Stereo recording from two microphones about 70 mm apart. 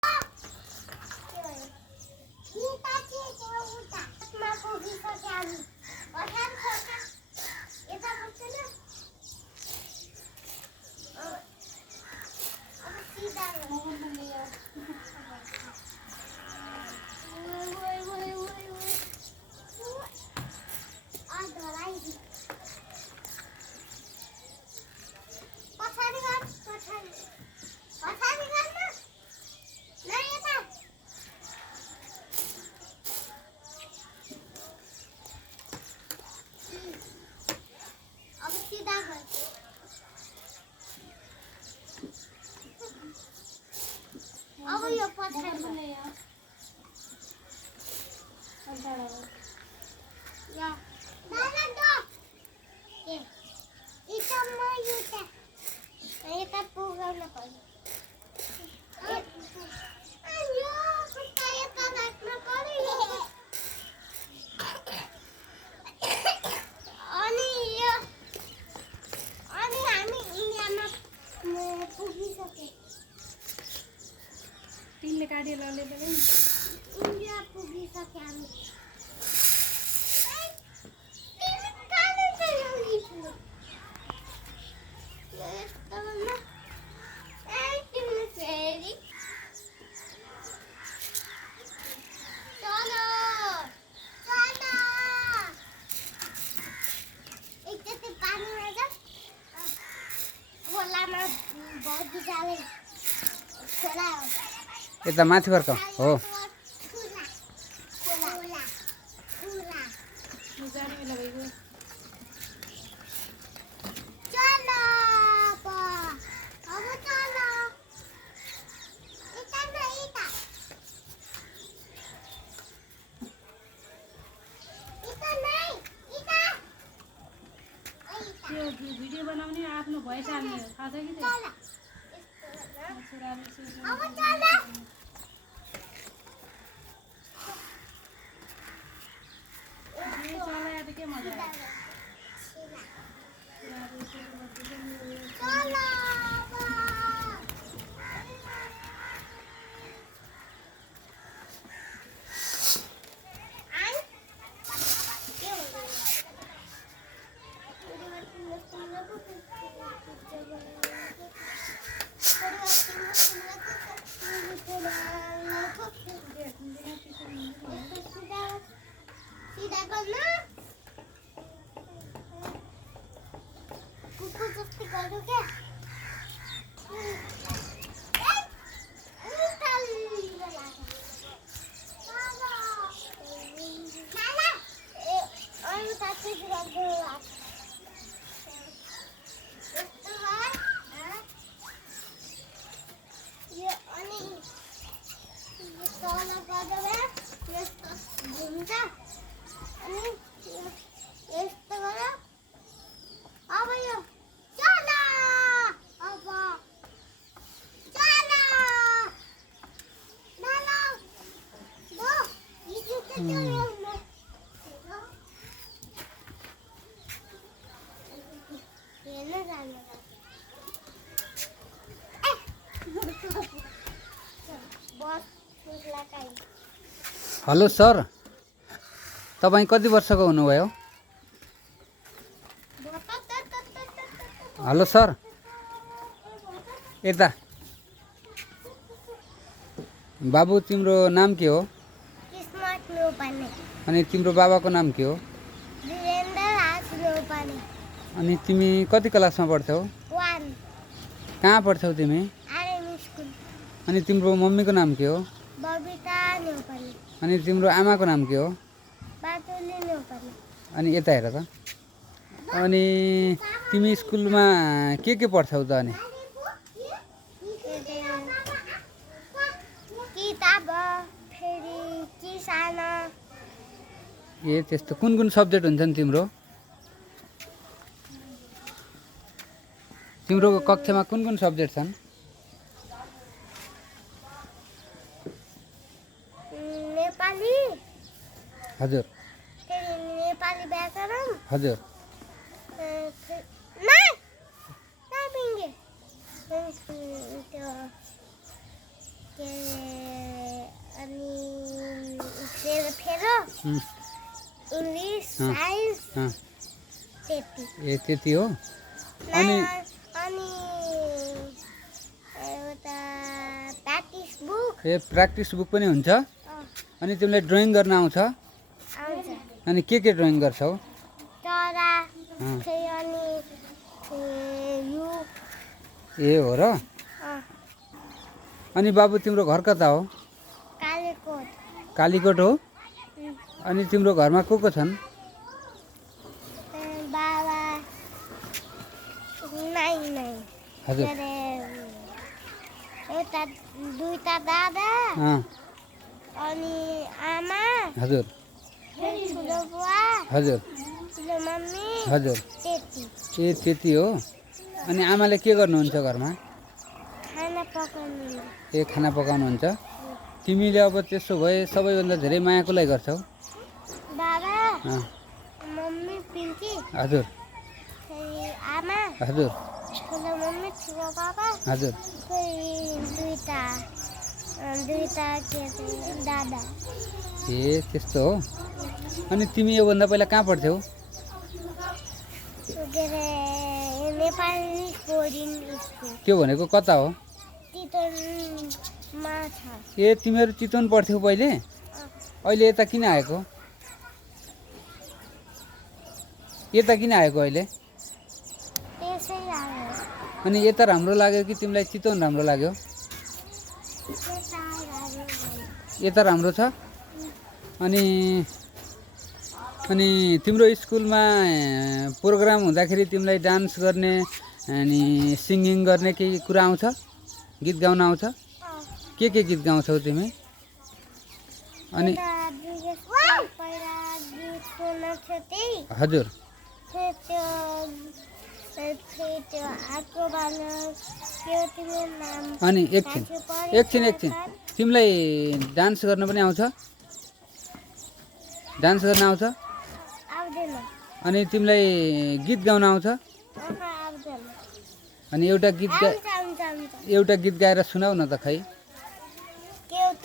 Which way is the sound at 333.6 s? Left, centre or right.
Left.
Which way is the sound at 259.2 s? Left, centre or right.
Centre.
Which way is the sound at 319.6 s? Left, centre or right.
Left.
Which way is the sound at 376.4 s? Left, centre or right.
Right.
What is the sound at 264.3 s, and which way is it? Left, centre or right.
Speech, left.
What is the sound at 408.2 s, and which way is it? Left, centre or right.
Speech, left.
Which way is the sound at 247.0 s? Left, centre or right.
Centre.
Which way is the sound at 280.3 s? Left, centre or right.
Left.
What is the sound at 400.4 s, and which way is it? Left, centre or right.
Speech, left.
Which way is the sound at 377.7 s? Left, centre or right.
Left.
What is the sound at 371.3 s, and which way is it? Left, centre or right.
Child singing, centre.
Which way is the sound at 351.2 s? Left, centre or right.
Centre.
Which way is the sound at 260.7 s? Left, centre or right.
Left.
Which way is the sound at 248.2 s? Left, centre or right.
Left.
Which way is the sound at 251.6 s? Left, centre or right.
Left.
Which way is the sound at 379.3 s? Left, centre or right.
Left.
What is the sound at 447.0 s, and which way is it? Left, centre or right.
Speech, left.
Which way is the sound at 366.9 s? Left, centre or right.
Left.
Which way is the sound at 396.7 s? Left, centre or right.
Left.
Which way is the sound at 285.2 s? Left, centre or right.
Centre.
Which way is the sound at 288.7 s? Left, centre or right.
Left.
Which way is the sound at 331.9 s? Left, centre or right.
Left.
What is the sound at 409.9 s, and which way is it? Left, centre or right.
Speech, left.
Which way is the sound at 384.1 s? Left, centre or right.
Centre.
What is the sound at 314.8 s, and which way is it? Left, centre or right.
Speech, left.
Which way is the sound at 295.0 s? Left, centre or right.
Centre.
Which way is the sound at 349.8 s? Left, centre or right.
Centre.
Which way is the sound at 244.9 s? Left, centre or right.
Left.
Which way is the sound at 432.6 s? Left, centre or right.
Left.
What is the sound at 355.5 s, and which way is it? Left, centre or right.
Speech, left.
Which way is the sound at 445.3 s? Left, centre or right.
Left.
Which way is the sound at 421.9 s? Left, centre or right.
Left.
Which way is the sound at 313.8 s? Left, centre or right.
Centre.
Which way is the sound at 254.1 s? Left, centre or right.
Left.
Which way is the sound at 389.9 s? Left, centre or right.
Left.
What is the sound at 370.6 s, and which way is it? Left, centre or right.
Speech, centre.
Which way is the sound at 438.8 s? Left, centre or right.
Left.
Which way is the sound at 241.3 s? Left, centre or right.
Left.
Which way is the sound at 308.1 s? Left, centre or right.
Left.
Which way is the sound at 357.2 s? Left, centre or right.
Centre.